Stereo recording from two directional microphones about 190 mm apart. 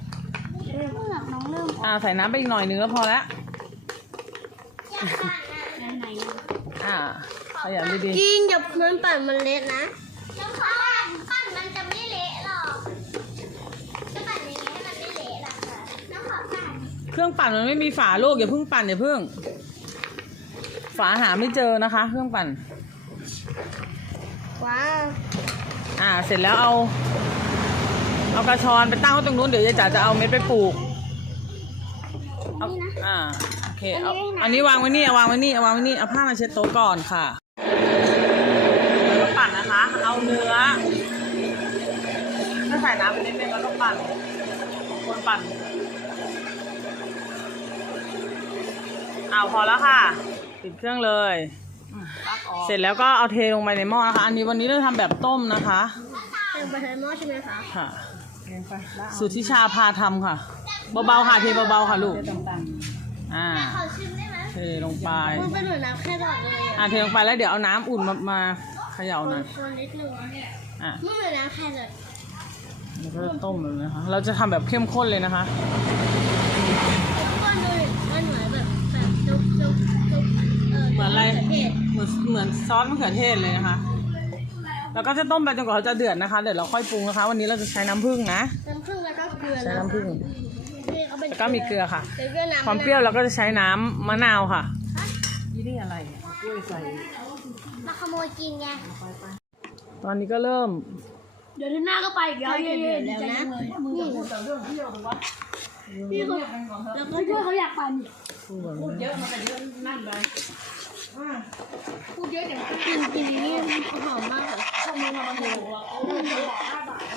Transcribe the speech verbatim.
น้องเริ่มอ่าใส่น้ำไปอีกหน่อยนึงก็พอแล้วอ่าขยันดีๆจริงอย่าเพิ่งปั่นมันเละนะแล้วปั่นปั่นมันจะไม่เละหรอกจะปั่นยังไงให้มันไม่เละล่ะค่ะน้องขอปั่นเครื่องปั่นมันไม่มีฝาลูกอย่าเพิ่งปั่นอย่าเพิ่งฝาหาไม่เจอนะคะเครื่องปั่นว้าวอ่าเสร็จแล้วเอาเอากระชอนไปตั้งไว้ตรงนู้นเดี๋ยวยายจ๋าจะเอาเม็ดไปปลูกเอาอ่าโอเคเอาอันนี้วางไว้นี่เอาวางไว้นี่เอาวางไว้นี่เอาผ้ามาเช็ดโต๊ะก่อนค่ะแล้วก็ปั่นนะคะเอาเนื้อถ้าใส่น้ำไปนิดนึงแล้วก็ปั่นคนปั่นเอาพอแล้วค่ะปิดเครื่องเลยเสร็จแล้วก็เอาเทลงไปในหม้อนะคะอันนี้วันนี้เราทำแบบต้มนะคะเทลงไปในหม้อใช่ไหมคะค่ะสูตรที่ชาพาทำค่ะเบาๆค่ะเทเบาๆค่ะลูกอ่าเทลงไปมันเป็นเหมือนน้ำแค่ดอกเลยอ่าเทลงไปแล้วเดี๋ยวเอาน้ำอุ่นมามาเขย่าหน่อยอ่ามันเหมือนน้ำแค่ดอกแล้วก็ต้มเลยนะคะเราจะทำแบบเข้มข้นเลยนะคะมันเหมือนแบบแบบจุ๊บจุ๊บจุ๊บเหมือนอะไรเหมือนเหมือนซอสมะเขือเทศเลยนะคะแล้วก็จะต้มไปจนกว่าเขาจะเดือดนะคะเดี๋ยวเราค่อยปรุงนะคะวันนี้เราจะใช้น้ำผึ้งนะน้ำผึ้งแล้วก็เกลือใช้น้ำผึ้งแล้วก็มีเกลือค่ะความเปรี้ยวเราก็จะใช้น้ำมะนาวค่ะนี่นี่อะไรกล้วยใส่มาขโมยกินไงตอนนี้ก็เริ่มเดี๋ยวที่หน้าก็ไปอีกแล้วเย็นๆแล้วนะนี่พี่เขาแล้วก็ช่วยเขาอยากไปนี่พูดเยอะมาแต่เยอะนั่นไปพูดเยอะอย่างกินกินนี่หอมมากเลยทำมือทำมือ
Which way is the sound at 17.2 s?
30° left (ahead or behind).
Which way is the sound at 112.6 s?
Centre (ahead or behind).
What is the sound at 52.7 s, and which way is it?
A man's voice, 5° left (ahead or behind).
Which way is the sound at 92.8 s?
15° left (ahead or behind).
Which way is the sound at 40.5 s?
Centre (ahead or behind).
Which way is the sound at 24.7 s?
50° right (ahead or behind).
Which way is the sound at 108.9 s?
20° right (ahead or behind).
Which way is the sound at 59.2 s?
25° left (ahead or behind).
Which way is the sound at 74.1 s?
20° left (ahead or behind).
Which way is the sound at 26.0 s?
15° left (ahead or behind).